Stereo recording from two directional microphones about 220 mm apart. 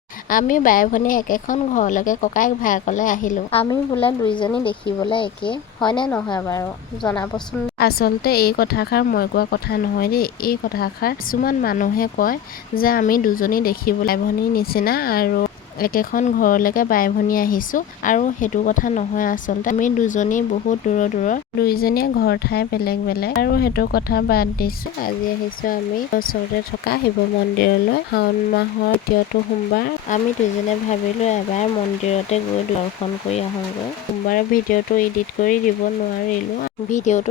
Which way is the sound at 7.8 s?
45° left (ahead or behind).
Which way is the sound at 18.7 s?
35° left (ahead or behind).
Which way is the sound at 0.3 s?
40° left (ahead or behind).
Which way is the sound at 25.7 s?
40° left (ahead or behind).